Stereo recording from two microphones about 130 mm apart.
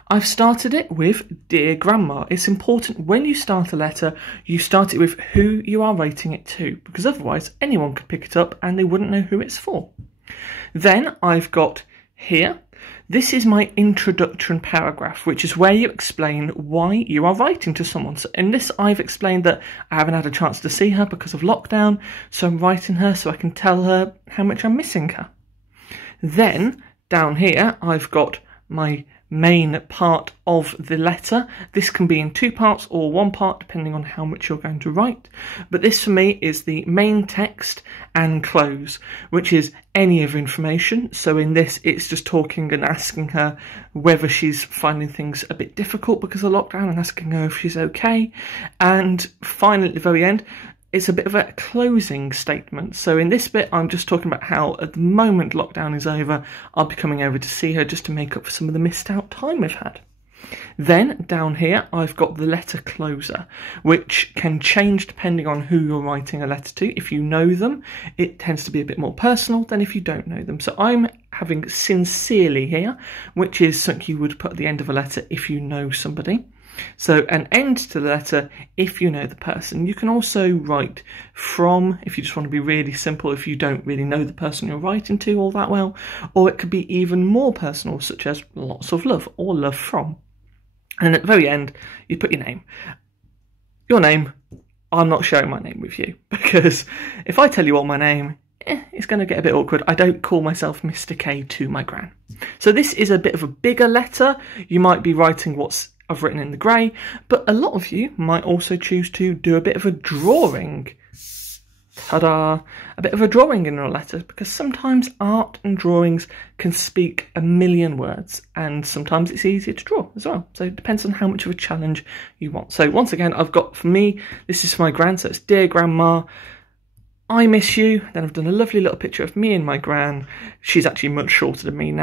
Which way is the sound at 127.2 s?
15° right (ahead or behind).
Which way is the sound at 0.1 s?
30° right (ahead or behind).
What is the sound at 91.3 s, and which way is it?
Speech, 20° right (ahead or behind).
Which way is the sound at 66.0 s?
15° right (ahead or behind).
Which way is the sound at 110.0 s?
15° right (ahead or behind).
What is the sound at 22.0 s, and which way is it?
Speech, 15° right (ahead or behind).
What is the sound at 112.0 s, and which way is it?
Speech, 25° right (ahead or behind).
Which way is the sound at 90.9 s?
20° right (ahead or behind).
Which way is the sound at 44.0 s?
20° right (ahead or behind).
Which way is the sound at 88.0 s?
15° right (ahead or behind).